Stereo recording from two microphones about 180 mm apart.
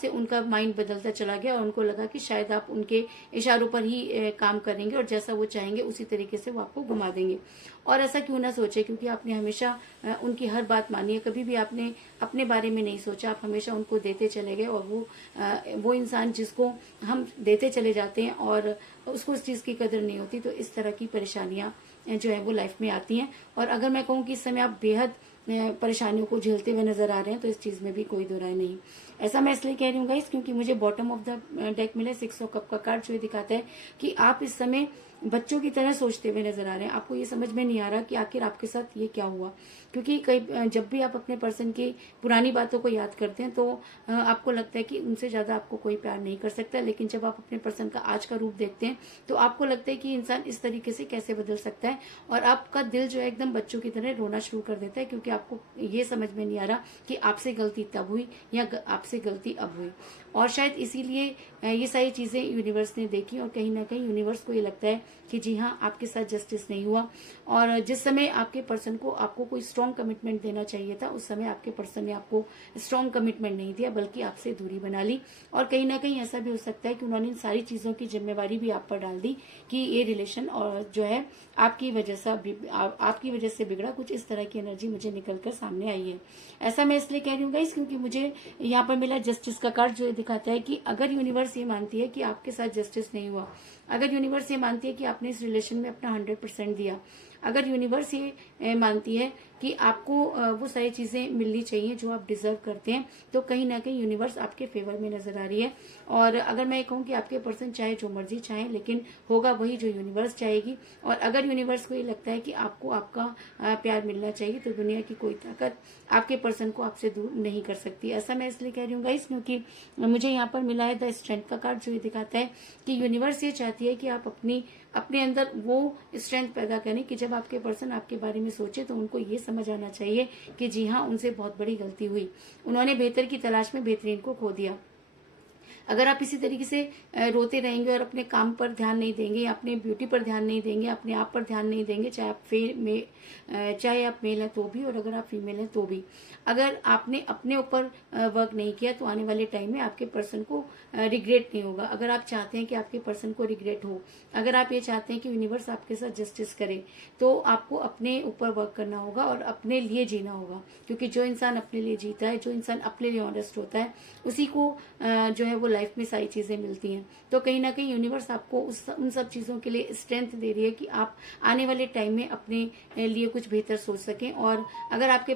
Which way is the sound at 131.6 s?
50° right (ahead or behind).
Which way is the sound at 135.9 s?
50° right (ahead or behind).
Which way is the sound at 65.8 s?
50° right (ahead or behind).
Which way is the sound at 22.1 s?
50° right (ahead or behind).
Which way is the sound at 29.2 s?
45° right (ahead or behind).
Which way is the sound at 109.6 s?
50° right (ahead or behind).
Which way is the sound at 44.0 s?
50° right (ahead or behind).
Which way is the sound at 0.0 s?
50° right (ahead or behind).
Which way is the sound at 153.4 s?
50° right (ahead or behind).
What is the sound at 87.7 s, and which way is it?
A woman's voice, 40° right (ahead or behind).